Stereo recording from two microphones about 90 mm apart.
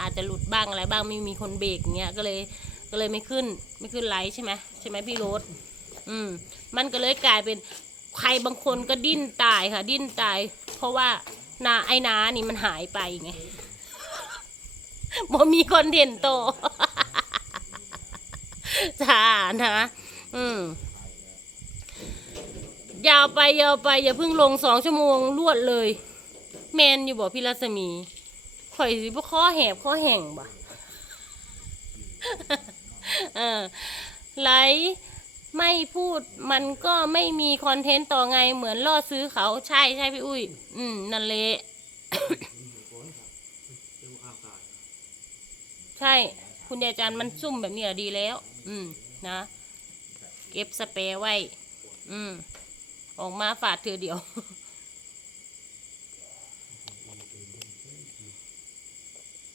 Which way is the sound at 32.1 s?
Centre (ahead or behind).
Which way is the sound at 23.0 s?
5° right (ahead or behind).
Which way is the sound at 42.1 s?
Centre (ahead or behind).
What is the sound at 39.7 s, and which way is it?
Speech, centre (ahead or behind).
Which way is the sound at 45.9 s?
20° right (ahead or behind).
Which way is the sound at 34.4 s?
10° right (ahead or behind).